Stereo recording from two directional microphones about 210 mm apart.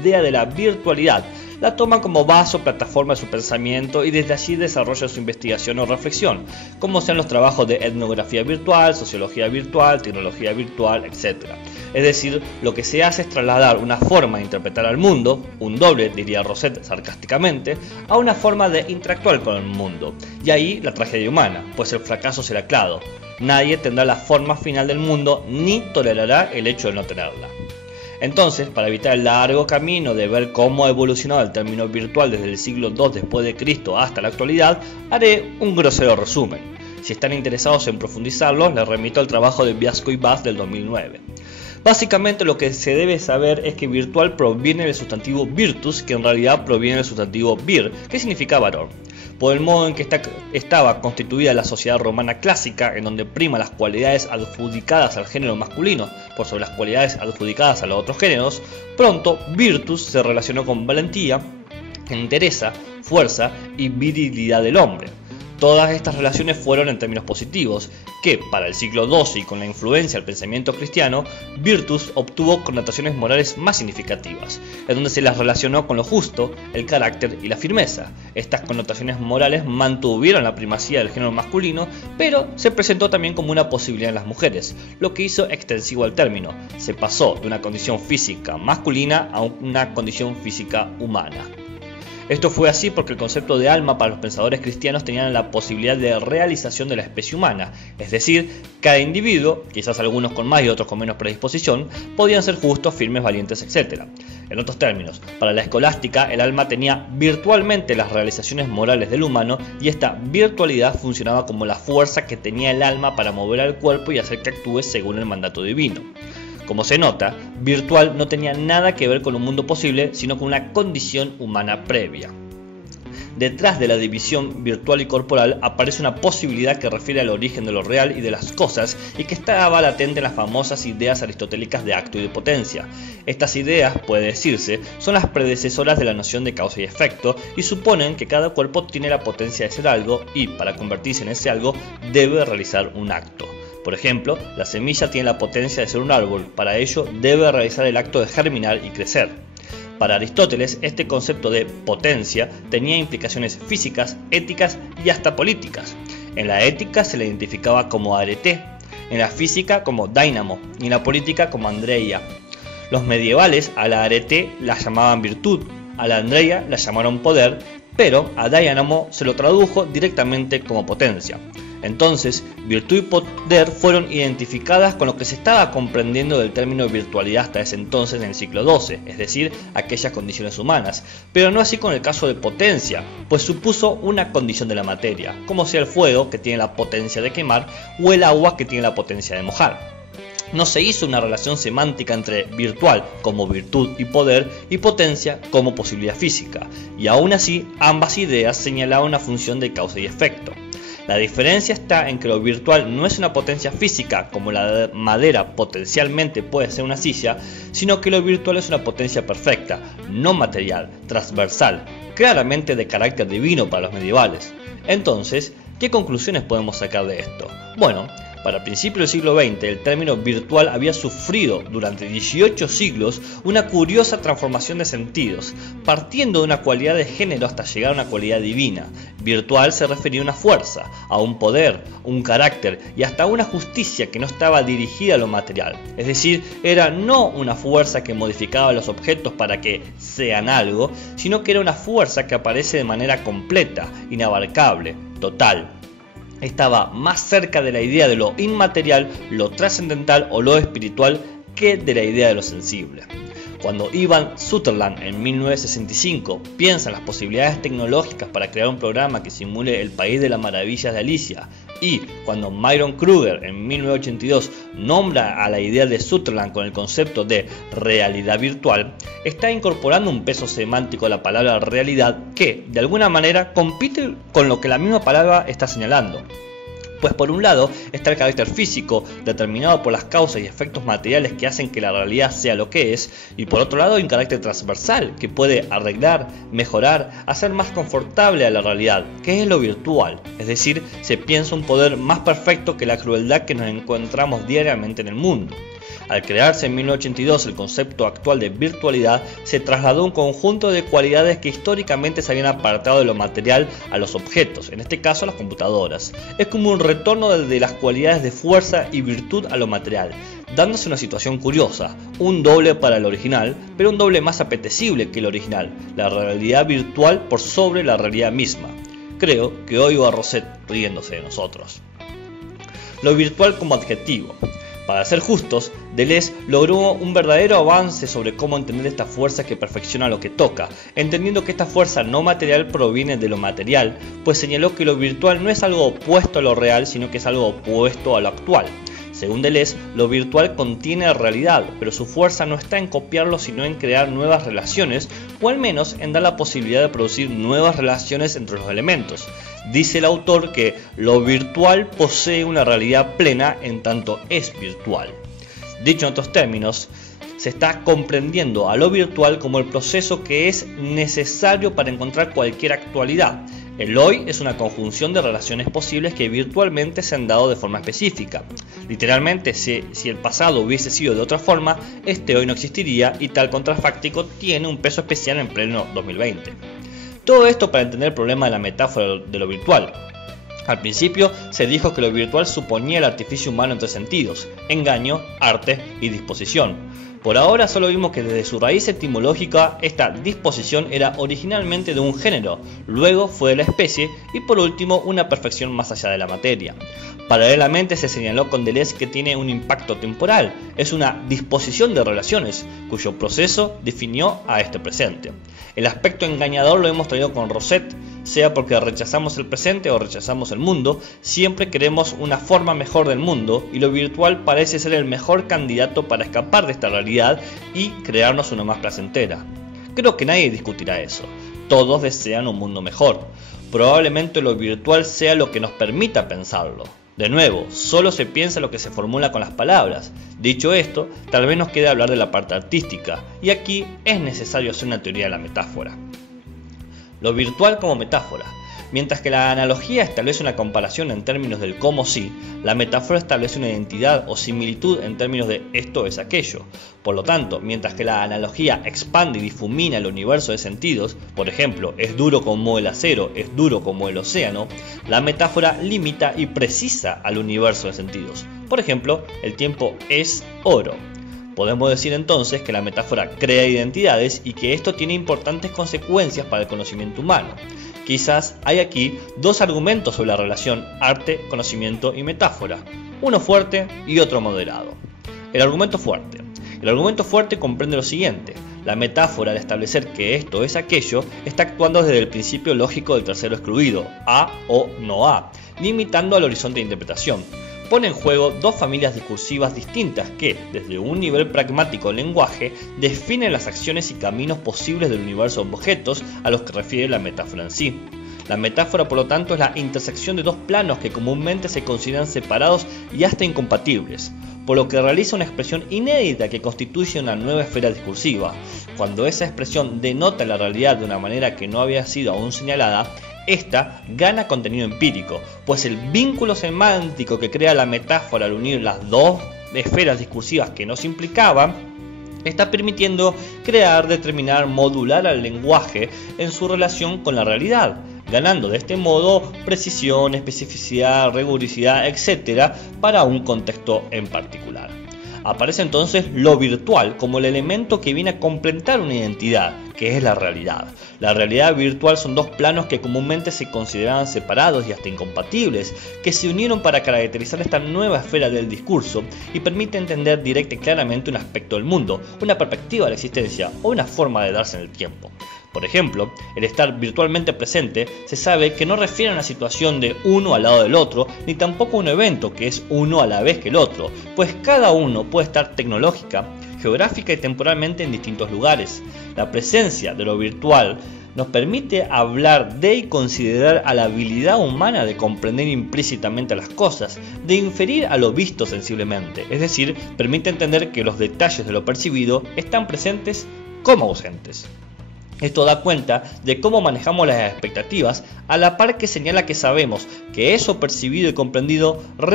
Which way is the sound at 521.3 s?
40° left (ahead or behind).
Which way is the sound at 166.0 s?
40° left (ahead or behind).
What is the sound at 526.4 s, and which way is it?
Speech, 30° left (ahead or behind).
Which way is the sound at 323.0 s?
40° left (ahead or behind).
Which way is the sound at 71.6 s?
40° left (ahead or behind).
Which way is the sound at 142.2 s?
40° left (ahead or behind).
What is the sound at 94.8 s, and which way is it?
Speech, 40° left (ahead or behind).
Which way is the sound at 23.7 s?
40° left (ahead or behind).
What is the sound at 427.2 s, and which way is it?
Speech, 40° left (ahead or behind).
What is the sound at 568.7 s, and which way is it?
Speech, 35° left (ahead or behind).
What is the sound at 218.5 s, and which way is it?
Speech, 40° left (ahead or behind).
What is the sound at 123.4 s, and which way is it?
Speech, 40° left (ahead or behind).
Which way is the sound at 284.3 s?
40° left (ahead or behind).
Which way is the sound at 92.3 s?
45° left (ahead or behind).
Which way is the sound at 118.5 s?
40° left (ahead or behind).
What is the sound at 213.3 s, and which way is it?
Speech, 40° left (ahead or behind).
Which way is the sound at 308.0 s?
40° left (ahead or behind).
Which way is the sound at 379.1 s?
40° left (ahead or behind).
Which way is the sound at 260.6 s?
40° left (ahead or behind).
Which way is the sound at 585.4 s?
35° left (ahead or behind).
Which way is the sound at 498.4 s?
40° left (ahead or behind).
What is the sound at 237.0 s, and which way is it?
Speech, 40° left (ahead or behind).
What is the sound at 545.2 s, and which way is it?
Speech, 40° left (ahead or behind).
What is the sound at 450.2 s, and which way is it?
Speech, 40° left (ahead or behind).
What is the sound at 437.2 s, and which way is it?
Speech, 35° left (ahead or behind).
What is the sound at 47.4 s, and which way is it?
Speech, 40° left (ahead or behind).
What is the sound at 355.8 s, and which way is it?
Speech, 45° left (ahead or behind).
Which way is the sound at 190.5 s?
35° left (ahead or behind).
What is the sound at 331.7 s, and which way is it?
Speech, 40° left (ahead or behind).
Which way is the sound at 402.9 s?
40° left (ahead or behind).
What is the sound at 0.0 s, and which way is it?
Speech, 40° left (ahead or behind).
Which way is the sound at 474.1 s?
40° left (ahead or behind).